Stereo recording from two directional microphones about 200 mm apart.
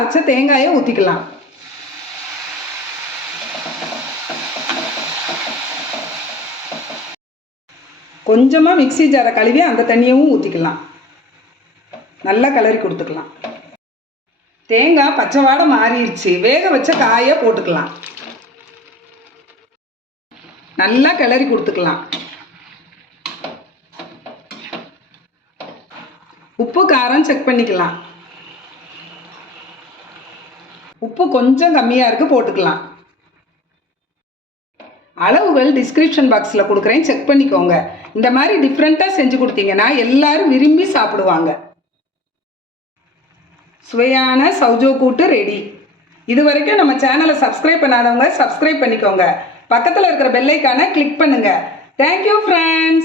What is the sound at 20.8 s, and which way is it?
Speech, 45° left (ahead or behind).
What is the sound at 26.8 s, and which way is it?
A woman's voice, 40° left (ahead or behind).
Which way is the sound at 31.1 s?
35° left (ahead or behind).